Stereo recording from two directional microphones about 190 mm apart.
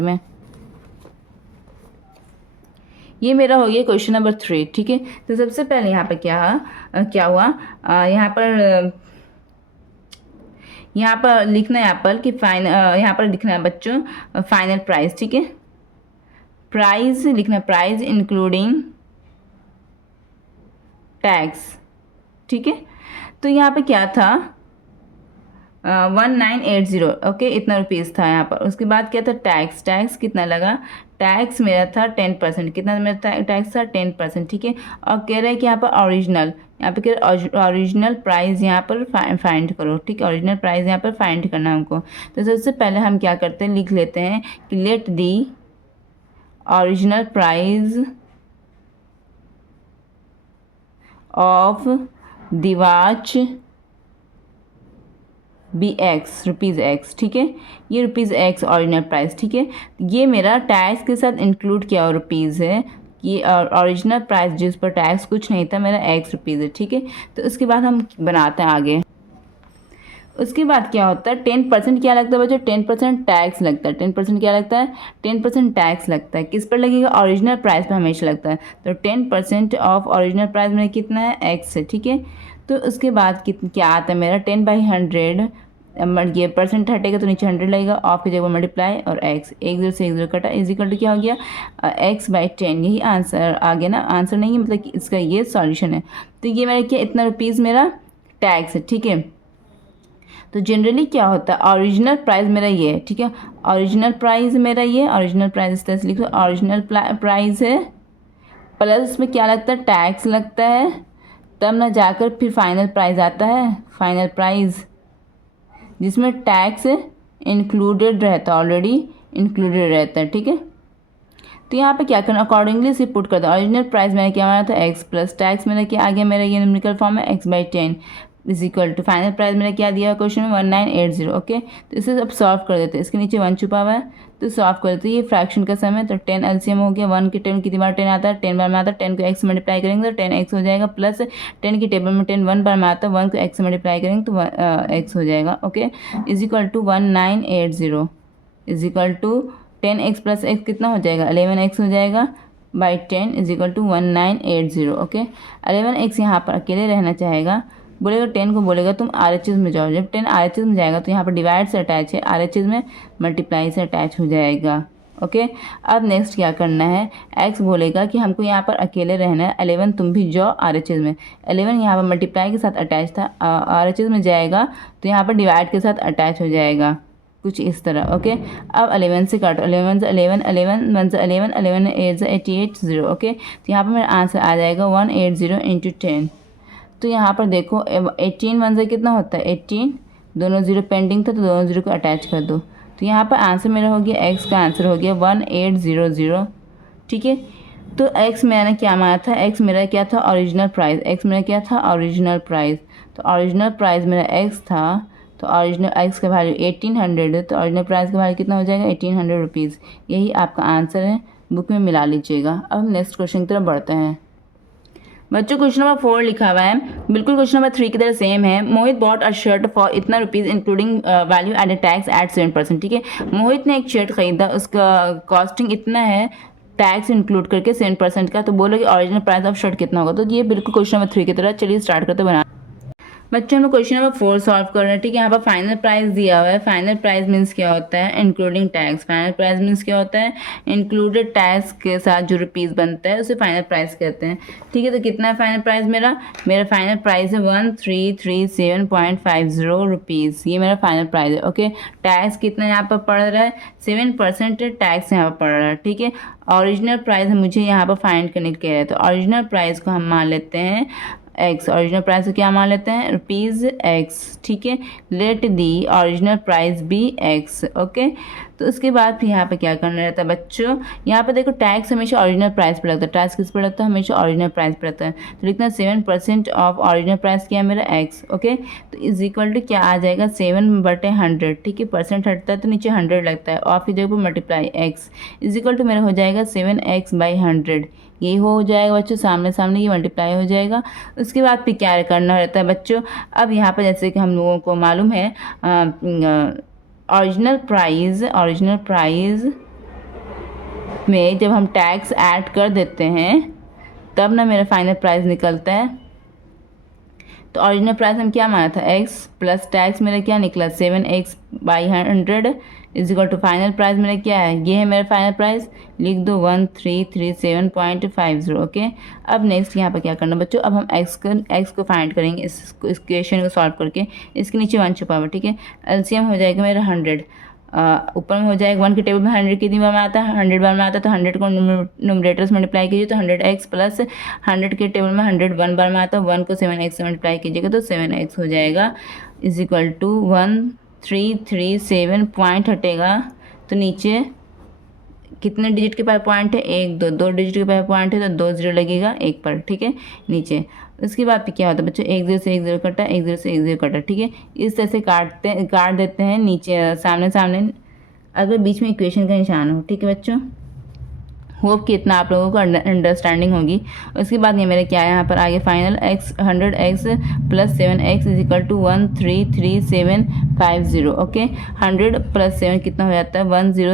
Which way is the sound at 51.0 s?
30° right (ahead or behind).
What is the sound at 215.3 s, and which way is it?
Speech, 45° right (ahead or behind).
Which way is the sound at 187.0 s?
25° right (ahead or behind).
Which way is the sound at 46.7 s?
35° right (ahead or behind).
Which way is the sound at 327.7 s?
35° right (ahead or behind).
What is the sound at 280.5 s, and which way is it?
A woman's voice, 40° right (ahead or behind).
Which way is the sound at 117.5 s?
25° right (ahead or behind).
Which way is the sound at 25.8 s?
50° right (ahead or behind).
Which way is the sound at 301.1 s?
35° right (ahead or behind).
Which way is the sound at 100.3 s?
35° right (ahead or behind).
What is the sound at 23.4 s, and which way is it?
Speech, 40° right (ahead or behind).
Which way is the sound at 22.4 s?
35° right (ahead or behind).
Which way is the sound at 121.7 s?
25° right (ahead or behind).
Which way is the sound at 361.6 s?
40° right (ahead or behind).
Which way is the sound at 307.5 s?
35° right (ahead or behind).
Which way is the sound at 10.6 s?
40° right (ahead or behind).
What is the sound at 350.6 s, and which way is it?
A woman's voice, 35° right (ahead or behind).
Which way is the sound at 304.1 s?
35° right (ahead or behind).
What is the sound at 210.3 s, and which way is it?
Speech, 25° right (ahead or behind).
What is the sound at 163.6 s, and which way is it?
Speech, 25° right (ahead or behind).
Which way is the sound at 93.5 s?
30° right (ahead or behind).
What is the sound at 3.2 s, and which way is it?
Speech, 40° right (ahead or behind).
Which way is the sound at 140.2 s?
30° right (ahead or behind).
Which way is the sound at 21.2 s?
35° right (ahead or behind).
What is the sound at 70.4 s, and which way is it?
A woman's voice, 35° right (ahead or behind).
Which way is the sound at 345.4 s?
40° right (ahead or behind).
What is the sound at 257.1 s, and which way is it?
A woman's voice, 40° right (ahead or behind).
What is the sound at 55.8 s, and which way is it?
A woman's voice, 30° right (ahead or behind).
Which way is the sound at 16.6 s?
35° right (ahead or behind).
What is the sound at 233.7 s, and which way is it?
A woman's voice, 45° right (ahead or behind).